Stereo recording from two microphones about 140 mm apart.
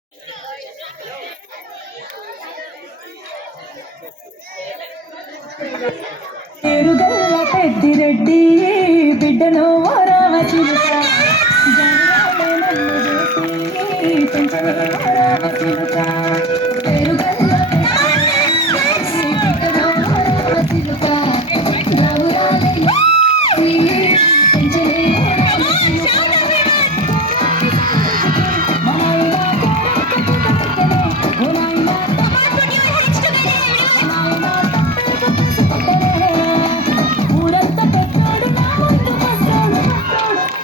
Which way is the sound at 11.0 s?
45° left (ahead or behind).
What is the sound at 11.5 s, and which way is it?
Crowd, 25° left (ahead or behind).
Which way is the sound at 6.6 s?
35° left (ahead or behind).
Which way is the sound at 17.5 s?
35° left (ahead or behind).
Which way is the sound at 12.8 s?
15° left (ahead or behind).